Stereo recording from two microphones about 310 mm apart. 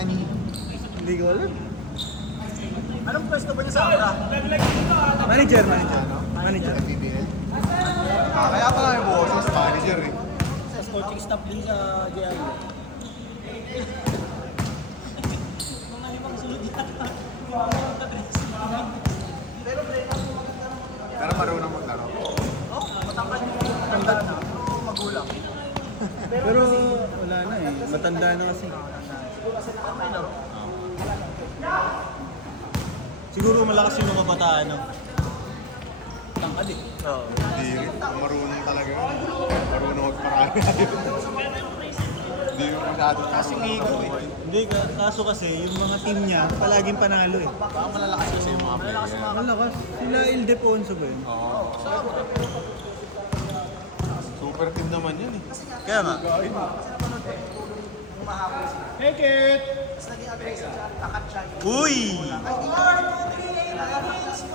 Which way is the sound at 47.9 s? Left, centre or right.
Centre.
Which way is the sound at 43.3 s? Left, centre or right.
Left.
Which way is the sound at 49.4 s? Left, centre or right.
Right.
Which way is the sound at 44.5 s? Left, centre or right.
Right.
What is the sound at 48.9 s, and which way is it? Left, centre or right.
Speech, centre.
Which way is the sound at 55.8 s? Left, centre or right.
Centre.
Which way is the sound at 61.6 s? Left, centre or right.
Centre.